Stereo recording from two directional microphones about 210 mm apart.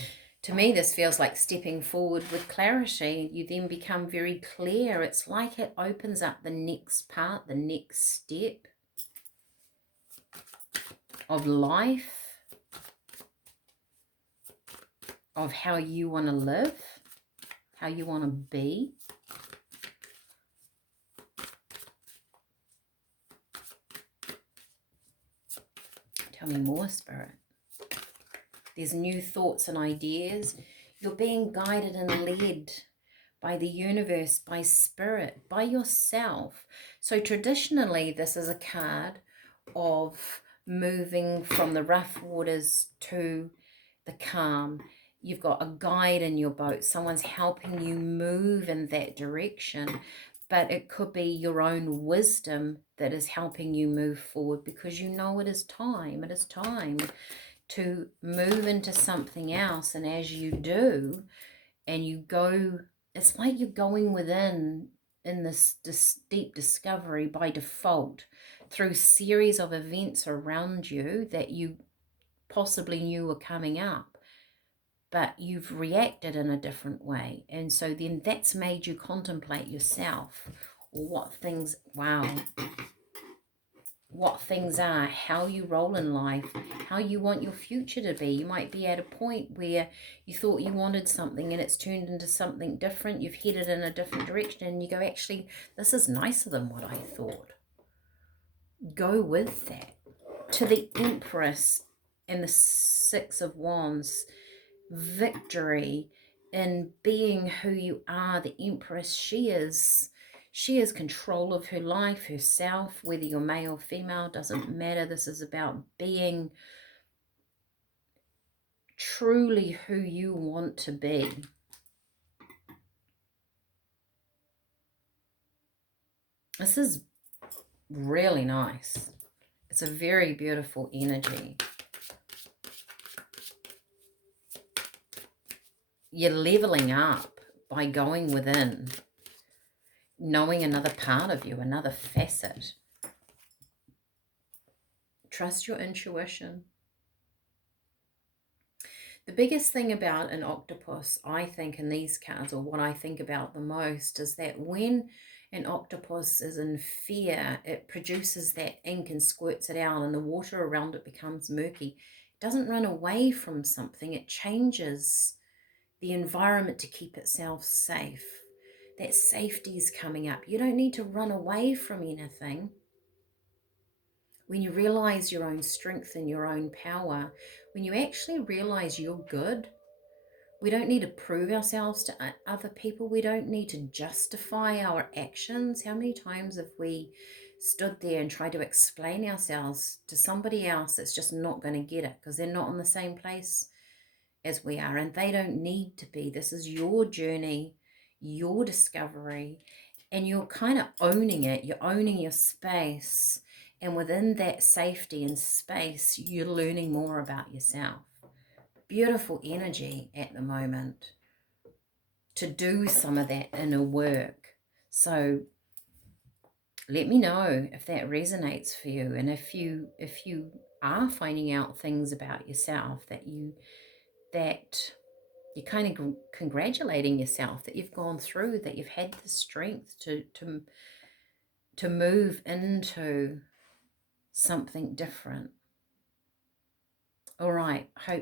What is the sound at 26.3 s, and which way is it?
Speech, 55° right (ahead or behind).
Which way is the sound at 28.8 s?
55° right (ahead or behind).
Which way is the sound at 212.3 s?
50° right (ahead or behind).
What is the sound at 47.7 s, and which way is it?
A woman's voice, 55° right (ahead or behind).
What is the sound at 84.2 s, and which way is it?
Speech, 55° right (ahead or behind).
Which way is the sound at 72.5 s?
55° right (ahead or behind).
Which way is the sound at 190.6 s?
45° right (ahead or behind).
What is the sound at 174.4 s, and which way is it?
Speech, 45° right (ahead or behind).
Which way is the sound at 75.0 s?
55° right (ahead or behind).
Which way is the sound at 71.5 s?
55° right (ahead or behind).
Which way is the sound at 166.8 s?
45° right (ahead or behind).